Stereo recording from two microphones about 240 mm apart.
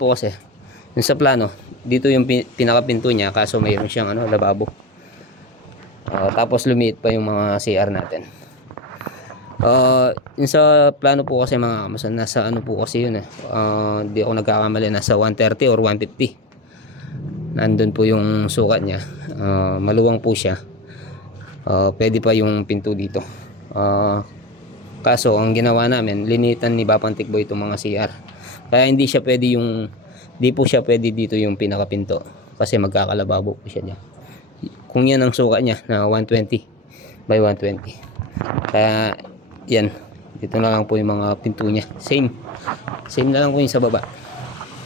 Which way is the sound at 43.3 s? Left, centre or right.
Left.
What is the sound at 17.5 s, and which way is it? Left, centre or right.
Speech, left.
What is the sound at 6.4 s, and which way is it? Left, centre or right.
Speech, left.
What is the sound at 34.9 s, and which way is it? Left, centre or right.
Speech, left.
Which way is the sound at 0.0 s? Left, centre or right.
Left.